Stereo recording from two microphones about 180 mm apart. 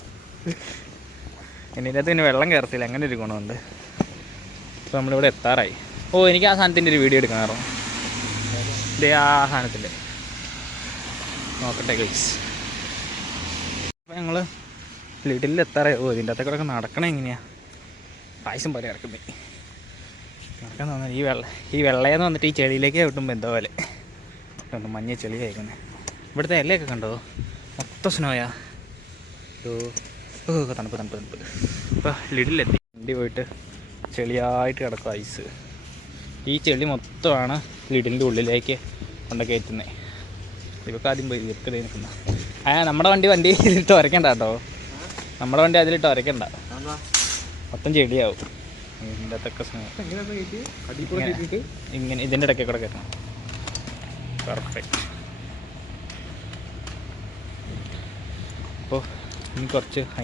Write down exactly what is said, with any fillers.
ഇതിൻ്റെ അകത്ത് പിന്നെ വെള്ളം കയറത്തില്ല, അങ്ങനെ ഒരു ഗുണമുണ്ട്. അപ്പോൾ നമ്മളിവിടെ എത്താറായി. ഓ എനിക്ക് ആ സാധനത്തിൻ്റെ ഒരു വീഡിയോ എടുക്കണമായിരുന്നു. ഇതേ ആ സാധനത്തിൻ്റെ നോക്കട്ടെ ഗൈസ്. അപ്പോൾ ഞങ്ങൾ ലിറ്റിൽ എത്താറായി. ഓ ഇതിൻ്റെ അകത്തൊക്കെ നടക്കണം എങ്ങനെയാണ് പ്രാവശ്യം പോലെ ഇറക്കുന്നത് നടക്കാൻ തോന്നുന്നത്. ഈ വെള്ള ഈ വെള്ളയെന്ന് വന്നിട്ട് ഈ ചെളിയിലേക്ക് കിട്ടുമ്പോൾ എന്തോ പോലെ ഒന്ന് മഞ്ഞ ചെളി കഴിക്കുന്നത്. ഇവിടുത്തെ ഇലയൊക്കെ കണ്ടോ, മൊത്തം സ്നോയാ. ഓ ഓ തണുപ്പ് തണുപ്പ് തണുപ്പ്. ഇപ്പോൾ ലിഡിലെത്തി വണ്ടി പോയിട്ട് ചെളിയായിട്ട് കിടക്കും ഐസ്. ഈ ചെളി മൊത്തമാണ് ലിഡിൻ്റെ ഉള്ളിലേക്ക് കൊണ്ട് കയറ്റുന്നത്. ഇവർക്ക് ആദ്യം പോയി ഇവർക്ക് നിൽക്കുന്ന ആ നമ്മുടെ വണ്ടി വണ്ടി ഇതിലിട്ട് ഉരയ്ക്കണ്ട കേട്ടോ, നമ്മുടെ വണ്ടി അതിലിട്ട് ഉരയ്ക്കണ്ട, മൊത്തം ചെടിയാവും. ഇതിൻ്റെ അകത്തൊക്കെ ഇങ്ങനെ ഇതിൻ്റെ ഇടയ്ക്ക് കൂടെ കയറ്റണം. പെർഫെക്റ്റ്. അപ്പോൾ ഇനി കുറച്ച്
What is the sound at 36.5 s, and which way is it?
Speech, 25° left (ahead or behind).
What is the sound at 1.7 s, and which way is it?
Speech, 10° left (ahead or behind).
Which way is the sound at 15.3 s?
20° left (ahead or behind).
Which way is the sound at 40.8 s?
20° left (ahead or behind).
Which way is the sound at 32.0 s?
15° left (ahead or behind).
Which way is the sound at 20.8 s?
25° left (ahead or behind).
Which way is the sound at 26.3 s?
25° left (ahead or behind).